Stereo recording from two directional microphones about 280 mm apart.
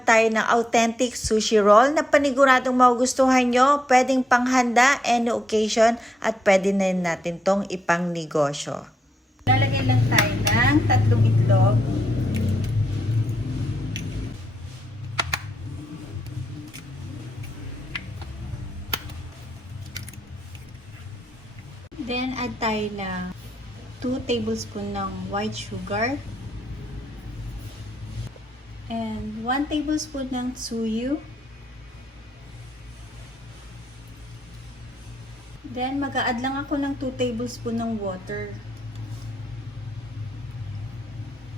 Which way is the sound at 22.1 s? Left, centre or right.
Right.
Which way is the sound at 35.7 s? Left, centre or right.
Right.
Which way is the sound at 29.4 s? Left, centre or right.
Right.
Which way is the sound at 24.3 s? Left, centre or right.
Right.